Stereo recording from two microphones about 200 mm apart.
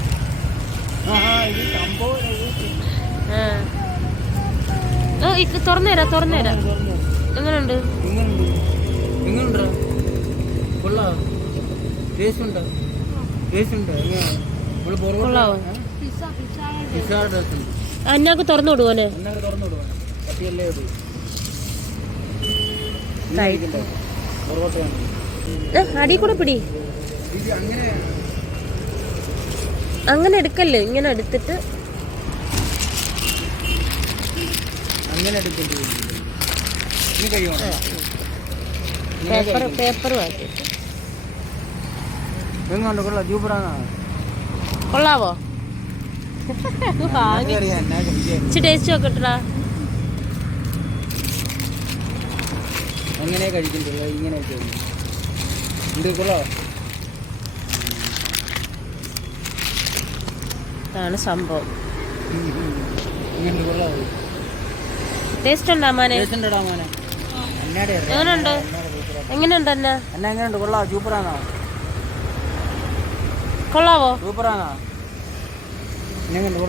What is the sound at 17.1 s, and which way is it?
Speech, 60° right (ahead or behind).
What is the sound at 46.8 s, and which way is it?
Speech, centre (ahead or behind).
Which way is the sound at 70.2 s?
15° right (ahead or behind).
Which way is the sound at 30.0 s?
15° right (ahead or behind).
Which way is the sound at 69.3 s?
15° left (ahead or behind).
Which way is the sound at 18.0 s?
30° right (ahead or behind).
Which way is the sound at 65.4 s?
10° left (ahead or behind).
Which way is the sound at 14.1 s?
45° right (ahead or behind).